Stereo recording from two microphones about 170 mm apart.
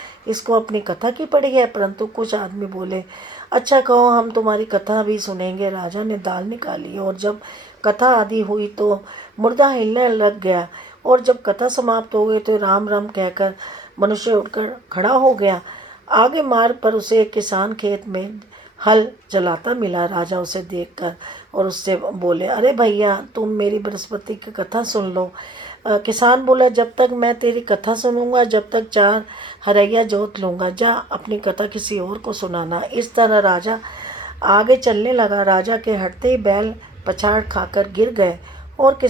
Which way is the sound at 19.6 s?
25° right (ahead or behind).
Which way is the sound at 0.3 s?
25° right (ahead or behind).